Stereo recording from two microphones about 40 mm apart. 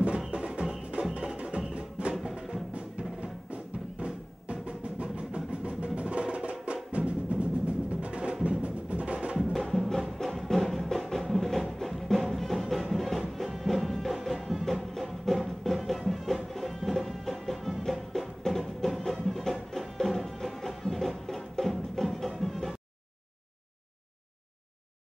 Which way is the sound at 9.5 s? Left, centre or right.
Centre.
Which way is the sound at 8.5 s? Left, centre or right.
Right.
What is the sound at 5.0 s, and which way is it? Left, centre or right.
Music, right.